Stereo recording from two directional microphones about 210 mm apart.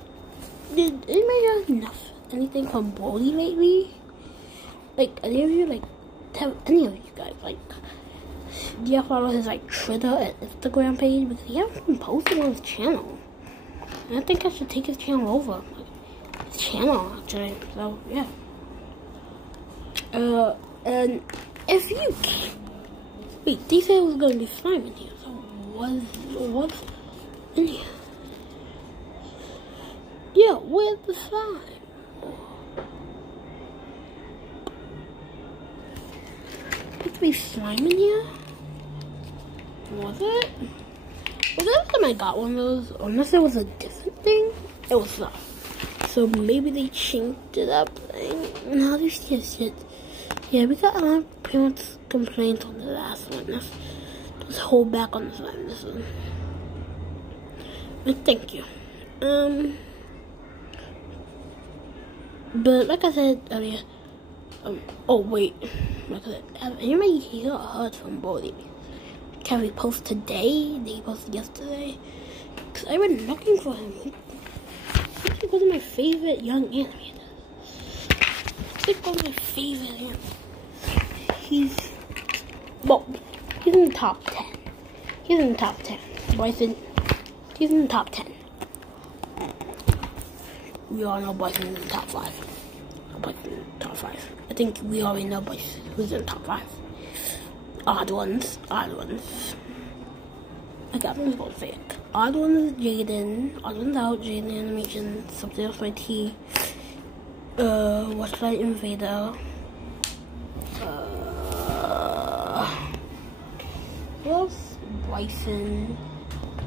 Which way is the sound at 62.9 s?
30° right (ahead or behind).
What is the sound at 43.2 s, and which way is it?
Speech, 15° right (ahead or behind).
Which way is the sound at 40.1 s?
30° right (ahead or behind).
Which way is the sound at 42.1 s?
25° right (ahead or behind).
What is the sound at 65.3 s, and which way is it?
Speech, centre (ahead or behind).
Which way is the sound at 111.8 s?
10° right (ahead or behind).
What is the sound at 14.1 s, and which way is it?
Speech, 20° right (ahead or behind).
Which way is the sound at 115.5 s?
10° right (ahead or behind).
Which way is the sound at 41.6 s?
5° right (ahead or behind).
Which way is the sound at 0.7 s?
15° right (ahead or behind).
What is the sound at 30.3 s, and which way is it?
Speech, 25° right (ahead or behind).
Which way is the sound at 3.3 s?
20° right (ahead or behind).